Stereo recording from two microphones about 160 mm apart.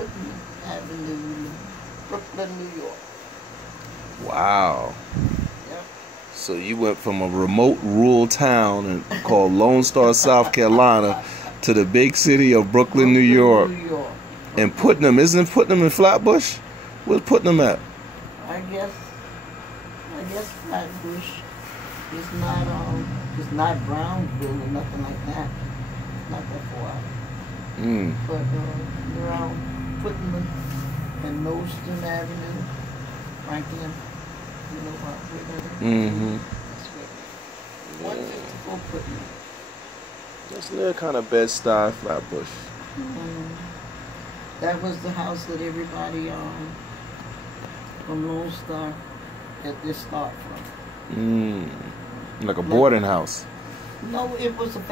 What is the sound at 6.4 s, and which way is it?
Speech, 35° right (ahead or behind).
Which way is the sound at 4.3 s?
35° right (ahead or behind).